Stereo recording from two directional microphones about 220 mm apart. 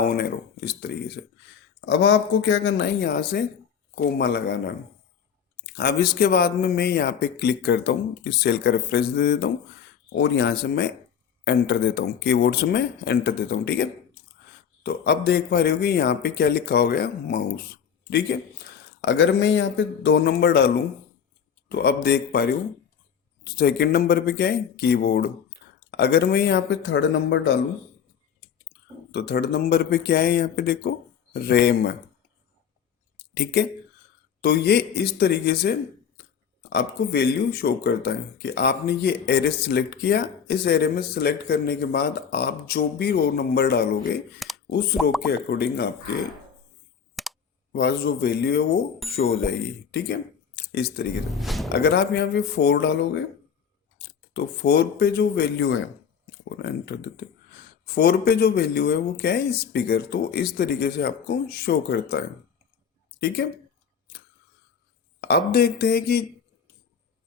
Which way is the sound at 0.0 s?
45° left (ahead or behind).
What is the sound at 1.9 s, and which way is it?
Speech, 55° left (ahead or behind).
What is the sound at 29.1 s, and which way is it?
Speech, 45° left (ahead or behind).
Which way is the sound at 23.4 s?
50° left (ahead or behind).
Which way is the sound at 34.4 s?
45° left (ahead or behind).